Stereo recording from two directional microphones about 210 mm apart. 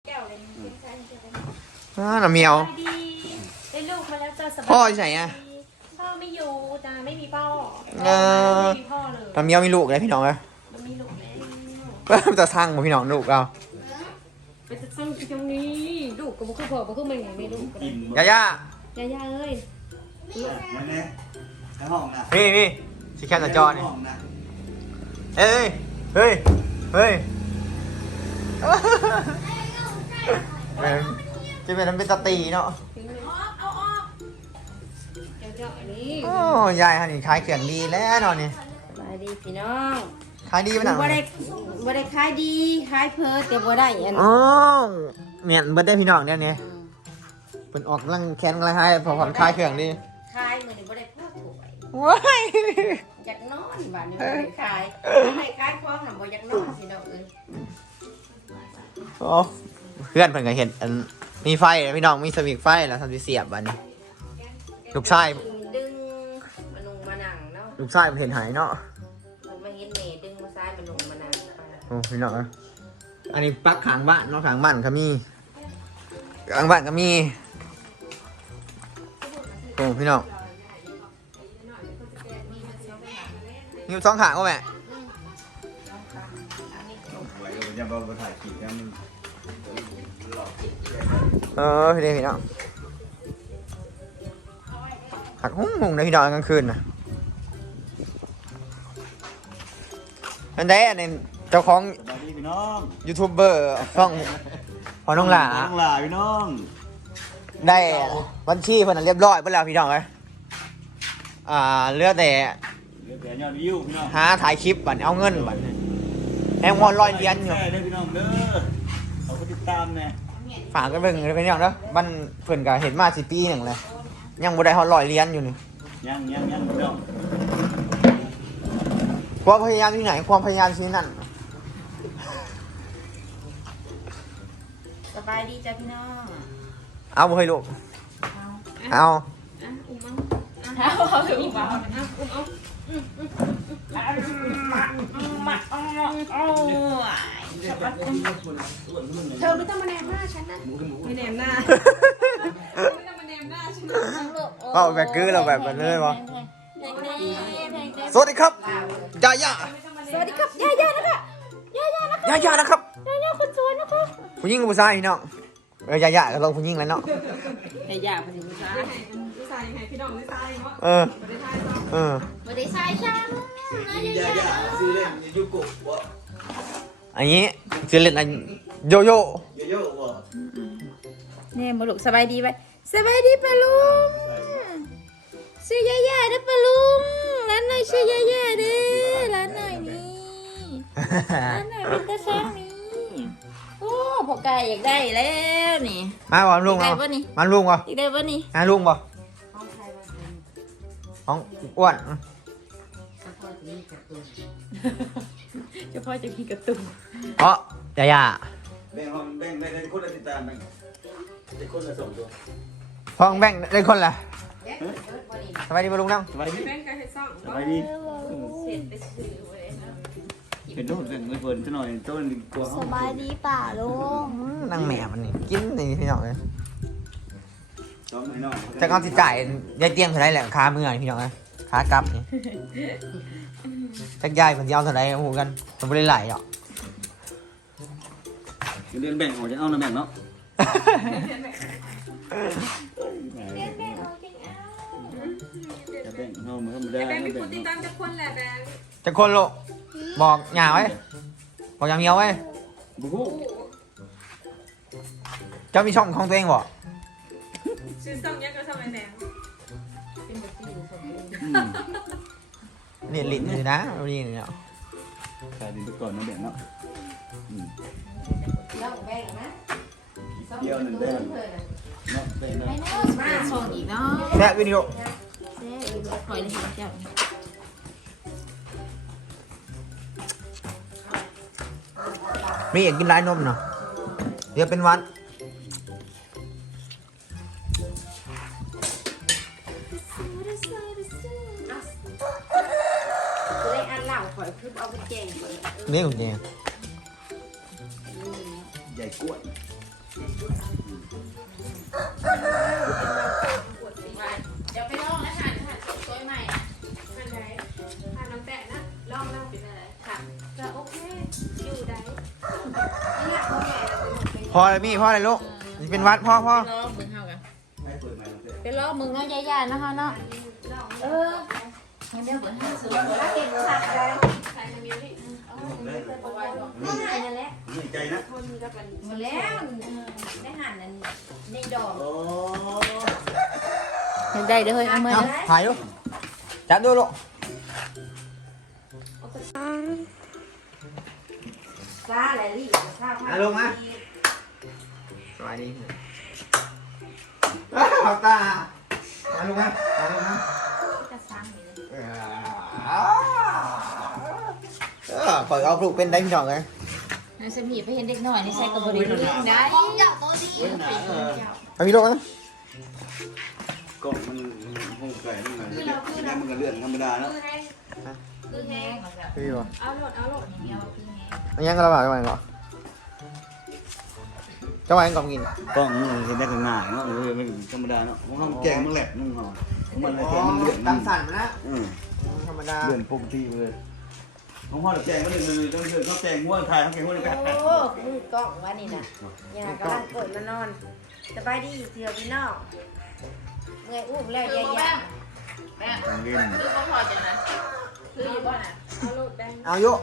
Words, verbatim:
อ้าวน้ำเมียวได้ลูกมาแล้วจ้าสบายพ่ออยู่ไหนอ่ะพ่อไม่อยู่จ้าไม่มีพ่อไม่มีพ่อเลยน้ำเมียวมีลูกเลยพี่น้องเลยมีลูกแล้วจะสร้างมาพี่น้องลูกเราไปจะสร้างตรงนี้ลูกกับบุคคลพ่อบุคคลมันอย่างไม่ลูกยาย่ายาย่าเอ้ยนี่นี่ชิคแคทจอนี่เอ้ยเฮ้ยเฮ้ยจะเป็นน้ำเป็นตะตีเนาะโอ้ยายฮะนี่ขายเขียงดีแล้วเนาะนี่ขายดีพี่น้องขายดีมั้ยหนังบ่ได้บ่ได้ขายดีขายเพิ่มแต่บ่ได้อันอ๋อเนี่ยบ่ได้พี่น้องเนี่ยนี่เป็นออกลังแขนลังให้พอผ่อนขายเขียงดีขายมื้อนี้บ่ได้พ่อถูกว้ายอยากนอนบ้านนี้บ่ได้ขายให้ขายพร้อมน่ะบ่อยากนอนพี่น้องเอ้ยโอ้เพื่อนเพิ่นก็เห็นอันมีไฟพี่น้องมีสวิตช์ไฟแล้วทำที่เสียบบัดนี้ลูกชายดึงมาลงมานั่งเนาะลูกชายมันเห็นหายเนาะมันมาเห็นแม่ดึงมาซ้ายมาลงมานั่งโอ้พี่น้องอันนี้ปลั๊กขางบ้านเนาะขางบ้านก็มีขางบ้านก็มีโอ้พี่น้องนิ้วสองขางก็แม่เออพี่เด็กพี่น้องหักหุ้งมุงในพี่น้องกลางคืนนะอันใดอันนี้เจ้าของยูทูบเบอร์ช่องพอน้องหลาน้องหลาพี่น้องได้บัญชีเพิ่นเรียบร้อยเพิ่นแล้วพี่น้องเลยอ่าเลือกแต่เลือกแต่ยอดวิวพี่น้องหาถ่ายคลิปบัดเอาเงินบัดแหงมอนลอยเลียนอยู่ได้พี่น้องเด้อเขาก็ติดตามแน่ฝากกันเบิ่งเลยพี่น้องเด้อมันเพิ่นก็เห็นมาสิปีหนึ่งเลยยังบ่ได้เขาลอยเลียนอยู่นี่ยังยังยังพี่น้องความพยายามที่ไหนความพยายามที่นั่นสบายดีจ้ะพี่น้องเอาบ่ให้ลูกเอาเอาอุ้มเอาเอาเอาอุ้มเอาอุ้มเอาเธอไม่ต้องมาแนมหน้าฉันนะไม่แนมหน้าไม่ต้องมาแนมหน้าฉันนะเอาแบบกือเราแบบแบบเลยวะสวัสดีครับยาย่าสวัสดีครับยาย่านะครับยาย่านะครับยาย่านะครับยาย่าคนสวยนะครับผู้หญิงกับผู้ชายพี่น้องเออยาย่าก็ลงผู้หญิงแล้วเนาะยาย่าผู้หญิงผู้ชายผู้ชายยังไงพี่น้องผู้ชายเนาะเออเออผู้ชายช่างยาย่าซื้อเล่นยูโกะวะอันนี้ซื้อเล่นอันโยโย่โยโย่วะเนี่ยมาลุกสบายดีไปสบายดีปะลุงซื้อยาย่าเด้อปะลุงร้านหน่อยซื้อยาย่าเด้อร้านหน่อยนี่ร้านหน่อยเป็นตาช่างนี่โอ้พอไก่อยากได้แล้วนี่มาบ่ลุงมามาลุงบ่อยากได้บ่นี่มาลุงบ่ของอ้วน เฉพาะจะมีกระตุ้นเฉพาะจะมีกระตุ้นเพราะยายาแบ่งห้องแบ่งแบ่งได้คนละติดตามแบ่งได้คนละสองตัวห้องแบ่งได้คนละสบายดีมาลุงน้องสบายดีแบ่งกันให้ซ่องสบายดีเสร็จไปซื้อไว้นะเป็นโดดเรื่องเงินเฟิร์นจะหน่อยต้นตัวสบายดีป่าลุงนั่งแหม่มันนี่กินนี่พี่น้องเลยจะเอาติดจ่ายยายเตียงเท่าไรแหละค้าเมื่อยพี่น้องนะค้ากลับนี่จักยายคนที่เอาเท่าไรหูกันมันไม่ได้ไหลหรอกเรียนแบ่งออกจะเอานะแบ่งเนาะจะแบ่งเอาเหมือนธรรมดาแบ่งมีคนติดตามจะคนแหละแบ่งจะคนโลบอกหยาไว้บอกอย่างเดียวไว้เจ้ามีช่องของตัวเองบ่ชื่อช่องยักษ์ก็ช่องไอ้แดงเนี่ยลิ้นเลยนะเราดีเนี่ยใส่ดินไปก่อนนะแบ่งเนาะแล้วแบ่งนะเดียวหนึ่งแบ่งเนาะแบ่งนะมาส่งอีกเนาะแบ่งวิดีโอปล่อยเลยเจ้าไม่อยากกินลายนมเนาะเดี๋ยวเป็นวันนี่ของแกใหญ่กวนเดี๋ยวไปลองนะค่ะค่ะสวยใหม่อันไหนค่ะน้ำแตะนะลองลองเป็นอะไรค่ะจะโอเคอยู่ได้นี่แหละพ่อแก่พอเลยมี่พ่อเลยลูกนี่เป็นวัดพ่อพ่อไปลองมึงเท่ากันไปลองมึงเนาะใหญ่ๆนะคะเนาะเออเดี๋ยวเหมือนให้ซื้อแล้วเก็บผักได้ใส่น้ำมิ้วนี่นี่นั่นแหละนี่ใจนะคนก็เป็นมาแล้วได้หั่นนั่นในดอกได้เด้อเฮ้ยเอามือถ่ายดูจับดูลูกซาอะไรลี่ซาผ้าลงมาสวัสดีเอาตามาลงมามาลงมาคอยเอาปลูกเป็นได้พี่น้องเลยนายสมีไปเห็นเด็กหน่อยในใช้กับบริษัทได้เอาพี่ลูกนะกล่องมันห้องไก่มันมันได้มันก็เลื่อนธรรมดาเนาะคือแห้งคือวะเอาโหลดเอาโหลดอย่างเดียวคือแห้งยังกระบาดจังหวะก่อนจังหวะก่อนกินกล่องมันเห็นได้ขนาดเนาะเออมันธรรมดาเนาะมันแกงมันแหลกนุ่งห่อมันอะไรแกงมันเลื่อนตามสั่นนะธรรมดาเลื่อนปกติเลยน้องพ่อแกงก็เลยเลยต้องเชิญเขาแกงหัวไทยเขาแกงหัวเลยกันโอ้คือกล้องว่านี่นะยากำลังเกิดมานอนสบายดีเสียวพี่น้องเมื่อยอุ้มแล้วยายาแม่คือพ่อพอจะนะคืออยู่บ้านอ่ะเอาลูกแดงเอาโย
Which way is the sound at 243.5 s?
45° left (ahead or behind).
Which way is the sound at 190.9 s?
20° left (ahead or behind).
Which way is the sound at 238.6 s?
Centre (ahead or behind).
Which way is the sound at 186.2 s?
Centre (ahead or behind).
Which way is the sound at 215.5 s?
10° left (ahead or behind).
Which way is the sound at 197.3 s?
15° left (ahead or behind).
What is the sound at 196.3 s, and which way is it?
Speech, 10° left (ahead or behind).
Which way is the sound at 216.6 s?
45° left (ahead or behind).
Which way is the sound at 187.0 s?
30° left (ahead or behind).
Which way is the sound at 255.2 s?
Centre (ahead or behind).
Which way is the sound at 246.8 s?
Centre (ahead or behind).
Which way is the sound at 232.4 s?
50° left (ahead or behind).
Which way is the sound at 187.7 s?
Centre (ahead or behind).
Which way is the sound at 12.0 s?
5° left (ahead or behind).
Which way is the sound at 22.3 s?
10° left (ahead or behind).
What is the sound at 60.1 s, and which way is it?
Speech, 5° left (ahead or behind).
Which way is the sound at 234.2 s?
10° left (ahead or behind).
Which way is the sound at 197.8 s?
Centre (ahead or behind).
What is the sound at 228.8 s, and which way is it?
A woman's voice, 10° left (ahead or behind).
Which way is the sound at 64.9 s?
5° left (ahead or behind).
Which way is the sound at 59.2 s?
20° left (ahead or behind).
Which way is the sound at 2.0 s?
Centre (ahead or behind).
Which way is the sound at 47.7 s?
25° right (ahead or behind).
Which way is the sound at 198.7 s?
Centre (ahead or behind).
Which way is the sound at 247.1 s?
50° left (ahead or behind).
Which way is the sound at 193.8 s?
Centre (ahead or behind).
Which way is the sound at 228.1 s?
20° left (ahead or behind).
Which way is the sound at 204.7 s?
Centre (ahead or behind).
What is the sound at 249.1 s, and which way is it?
Speech, 10° left (ahead or behind).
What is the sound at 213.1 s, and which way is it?
A woman's voice, 15° left (ahead or behind).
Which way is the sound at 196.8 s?
Centre (ahead or behind).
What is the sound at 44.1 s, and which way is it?
Speech, 10° right (ahead or behind).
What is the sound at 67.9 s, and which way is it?
Speech, 15° right (ahead or behind).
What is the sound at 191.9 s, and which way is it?
Music, centre (ahead or behind).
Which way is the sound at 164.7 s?
10° left (ahead or behind).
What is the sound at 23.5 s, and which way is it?
A woman's voice, 5° left (ahead or behind).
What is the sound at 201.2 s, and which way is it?
Speech, 10° left (ahead or behind).